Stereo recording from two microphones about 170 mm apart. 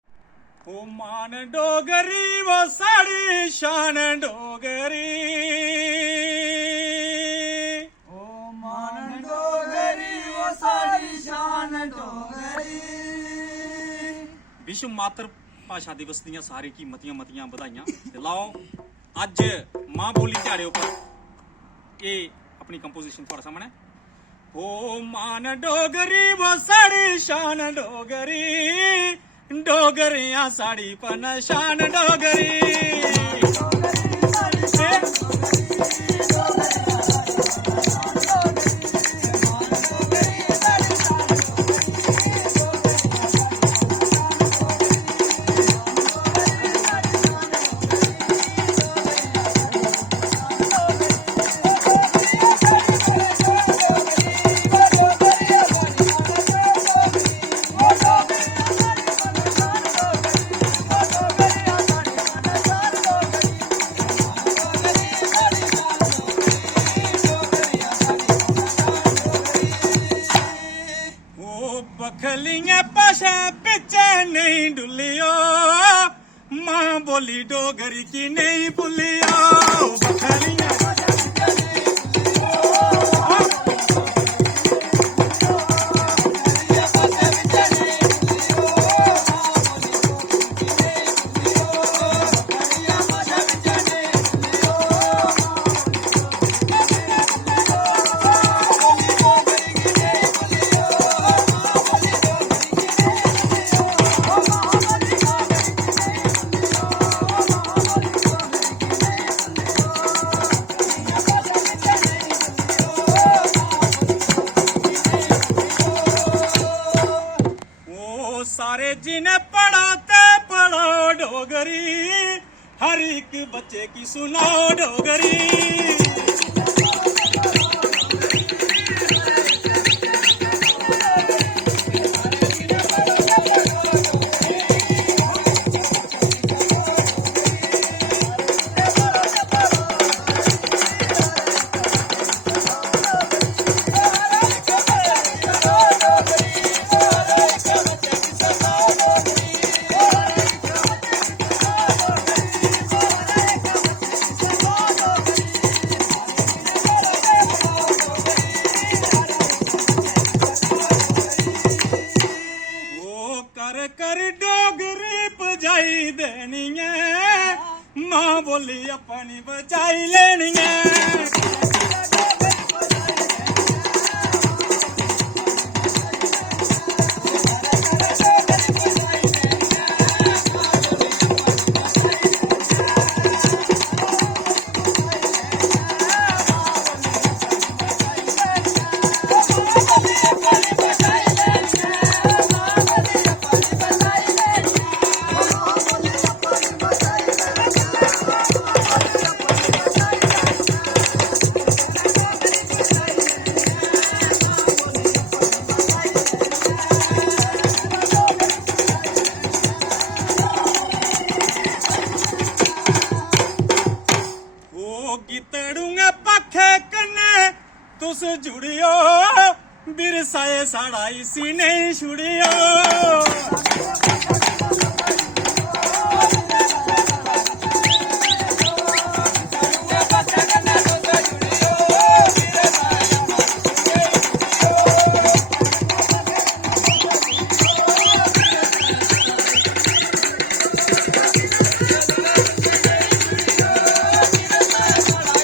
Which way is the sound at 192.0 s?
10° left (ahead or behind).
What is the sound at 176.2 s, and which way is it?
Music, 45° left (ahead or behind).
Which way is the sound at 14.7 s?
10° left (ahead or behind).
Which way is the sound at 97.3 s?
20° left (ahead or behind).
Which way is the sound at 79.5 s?
5° right (ahead or behind).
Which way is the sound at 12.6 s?
15° left (ahead or behind).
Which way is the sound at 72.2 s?
5° left (ahead or behind).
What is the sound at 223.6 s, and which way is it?
Music, 5° left (ahead or behind).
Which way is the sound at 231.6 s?
40° left (ahead or behind).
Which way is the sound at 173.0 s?
20° left (ahead or behind).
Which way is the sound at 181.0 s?
75° left (ahead or behind).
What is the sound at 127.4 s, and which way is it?
Music, 70° left (ahead or behind).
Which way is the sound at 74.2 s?
10° left (ahead or behind).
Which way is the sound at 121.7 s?
10° left (ahead or behind).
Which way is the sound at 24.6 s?
10° left (ahead or behind).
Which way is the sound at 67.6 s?
20° left (ahead or behind).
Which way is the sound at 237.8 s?
65° left (ahead or behind).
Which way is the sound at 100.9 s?
45° left (ahead or behind).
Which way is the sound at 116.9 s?
10° left (ahead or behind).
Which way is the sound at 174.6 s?
45° left (ahead or behind).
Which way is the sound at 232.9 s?
15° left (ahead or behind).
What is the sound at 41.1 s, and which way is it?
Music, 35° left (ahead or behind).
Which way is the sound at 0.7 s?
10° left (ahead or behind).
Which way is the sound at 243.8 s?
85° left.